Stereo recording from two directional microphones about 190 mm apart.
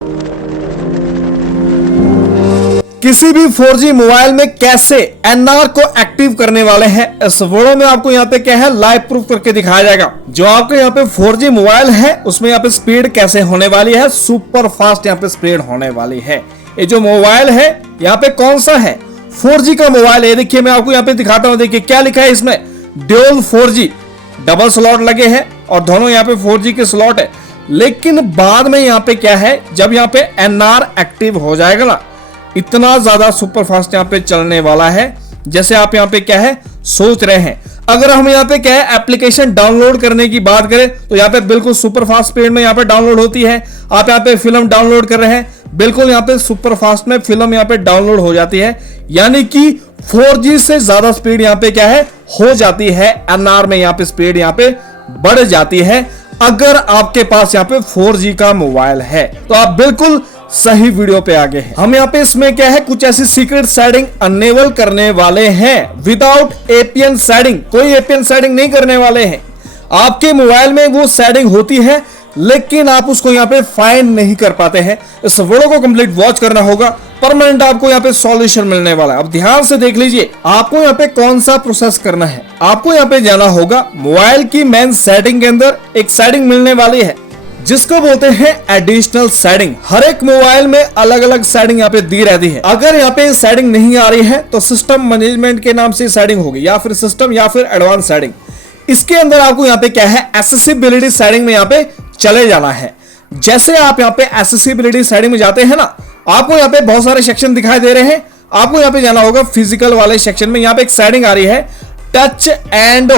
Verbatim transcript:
किसी भी four G mobile में कैसे एन आर को एक्टिव करने वाले हैं इस वीडियो में आपको यहाँ पे क्या है लाइव प्रूफ करके दिखाया जाएगा। जो आपके यहाँ पे फोर जी मोबाइल है उसमें यहाँ पे स्पीड कैसे होने वाली है, सुपर फास्ट यहाँ पे स्पीड होने वाली है। ये जो मोबाइल है यहाँ पे कौन सा है, फोर जी का मोबाइल है। देखिए मैं आपको यहाँ पे दिखाता हूँ, देखिए क्या लिखा है इसमें, dual four G, double slot लगे हैं और दोनों यहाँ पे फोर जी के स्लॉट है। लेकिन बाद में यहाँ पे क्या है, जब यहाँ पे एन आर एक्टिव हो जाएगा ना, इतना ज्यादा सुपर फास्ट यहाँ पे चलने वाला है जैसे आप यहाँ पे क्या है सोच रहे हैं। अगर हम यहाँ पे क्या है एप्लीकेशन डाउनलोड करने की बात करें तो यहाँ पे बिल्कुल सुपर फास्ट स्पीड में यहाँ पे डाउनलोड होती है। आप यहाँ पे फिल्म डाउनलोड कर रहे हैं, बिल्कुल यहाँ पे सुपर फास्ट में फिल्म यहाँ पे डाउनलोड हो जाती है। यानी कि फोर जी से ज्यादा स्पीड यहाँ पे क्या है हो जाती है, एन आर में यहाँ पे स्पीड यहाँ पे बढ़ जाती है। अगर आपके पास यहाँ पे फोर जी का मोबाइल है तो आप बिल्कुल सही वीडियो पे आगे हैं। हम यहाँ पे इसमें क्या है कुछ ऐसी सीक्रेट सेटिंग अनेबल करने वाले हैं विदाउट एपीएन सेटिंग। कोई एपीएन सेटिंग नहीं करने वाले हैं। आपके मोबाइल में वो सेटिंग होती है लेकिन आप उसको यहाँ पे फाइंड नहीं कर पाते हैं। इस वीडियो को कंप्लीट वॉच करना होगा, परमानेंट आपको यहाँ पे सॉल्यूशन मिलने वाला है। अब ध्यान से देख लीजिए, आपको यहाँ पे कौन सा प्रोसेस करना है। आपको यहाँ पे जाना होगा मोबाइल की मेन सेटिंग के अंदर, एक सेटिंग मिलने वाली है जिसको बोलते हैं एडिशनल सेटिंग। हर एक मोबाइल में अलग अलग सेटिंग यहाँ पे दी रहती है। अगर यहाँ पे सेटिंग नहीं आ रही है तो सिस्टम मैनेजमेंट के नाम से सेटिंग होगी, या फिर सिस्टम या फिर एडवांस सेटिंग। इसके अंदर आपको यहाँ पे क्या है एक्सेसिबिलिटी सेटिंग में यहाँ पे चले जाना है। जैसे आप यहाँ पे एक्सेसिबिलिटी सेटिंग में जाते हैं ना, आपको यहाँ पे बहुत सारे सेक्शन दिखाई दे रहे हैं। आपको यहाँ पे जाना होगा फिजिकल वाले सेक्शन में। यहाँ पे एक सेटिंग आ रही है टच एंड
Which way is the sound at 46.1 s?
25° left (ahead or behind).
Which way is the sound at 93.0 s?
30° left (ahead or behind).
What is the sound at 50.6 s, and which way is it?
Speech, 25° left (ahead or behind).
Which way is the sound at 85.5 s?
30° left (ahead or behind).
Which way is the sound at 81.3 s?
30° left (ahead or behind).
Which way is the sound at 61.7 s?
30° left (ahead or behind).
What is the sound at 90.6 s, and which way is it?
Speech, 30° left (ahead or behind).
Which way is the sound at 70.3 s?
30° left (ahead or behind).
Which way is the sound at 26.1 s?
25° left (ahead or behind).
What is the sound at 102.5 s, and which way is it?
Speech, 30° left (ahead or behind).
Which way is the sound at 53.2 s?
25° left (ahead or behind).